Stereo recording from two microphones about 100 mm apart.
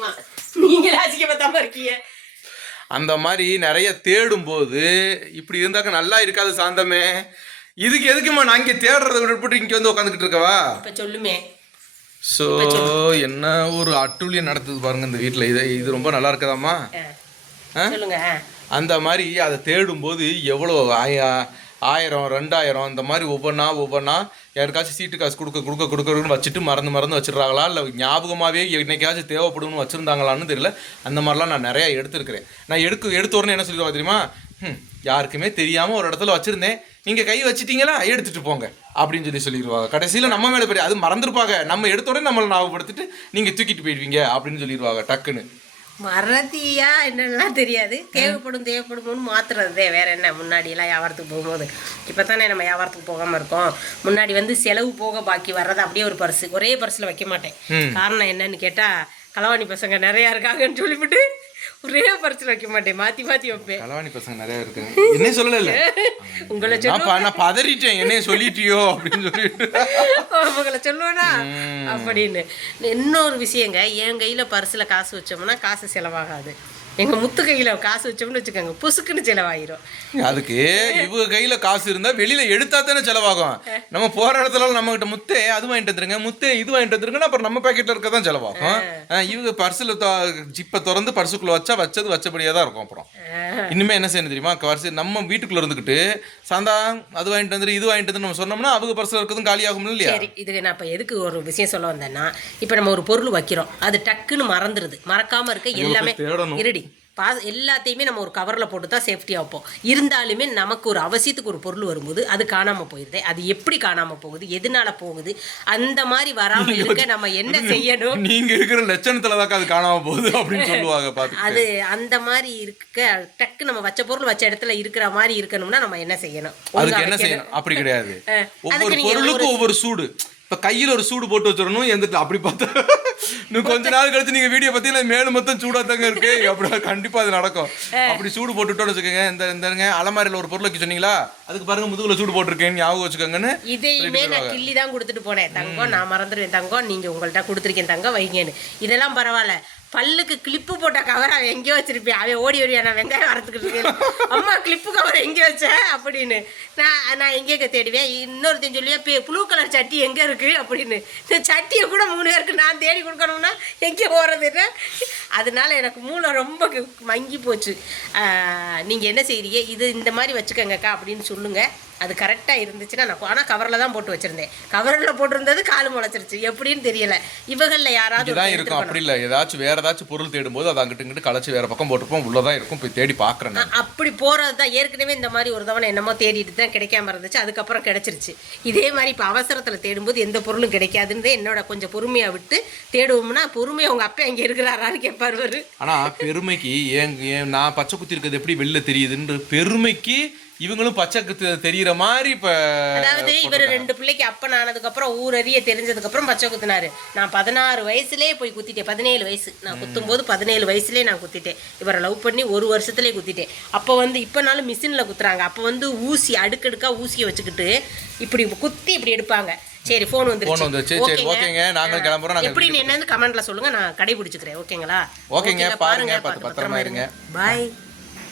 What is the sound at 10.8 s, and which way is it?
Speech, 85° left.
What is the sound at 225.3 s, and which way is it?
Speech, 10° right (ahead or behind).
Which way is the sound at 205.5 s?
30° left (ahead or behind).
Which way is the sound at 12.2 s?
10° left (ahead or behind).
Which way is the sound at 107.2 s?
35° left (ahead or behind).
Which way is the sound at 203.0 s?
35° left (ahead or behind).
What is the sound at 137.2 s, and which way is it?
Speech, centre (ahead or behind).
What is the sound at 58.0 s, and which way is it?
Speech, 85° left.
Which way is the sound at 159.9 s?
40° left (ahead or behind).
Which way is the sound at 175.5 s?
40° left (ahead or behind).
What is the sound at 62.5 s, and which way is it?
Speech, 40° left (ahead or behind).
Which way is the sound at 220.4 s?
5° right (ahead or behind).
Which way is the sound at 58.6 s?
35° left (ahead or behind).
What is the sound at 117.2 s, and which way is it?
A woman's voice, 40° left (ahead or behind).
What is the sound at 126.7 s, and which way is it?
A man's voice, centre (ahead or behind).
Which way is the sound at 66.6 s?
40° left (ahead or behind).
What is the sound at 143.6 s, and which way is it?
A woman's voice, 50° left (ahead or behind).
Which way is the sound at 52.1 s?
35° left (ahead or behind).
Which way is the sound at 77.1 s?
40° left (ahead or behind).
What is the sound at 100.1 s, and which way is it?
A woman's voice, 40° left (ahead or behind).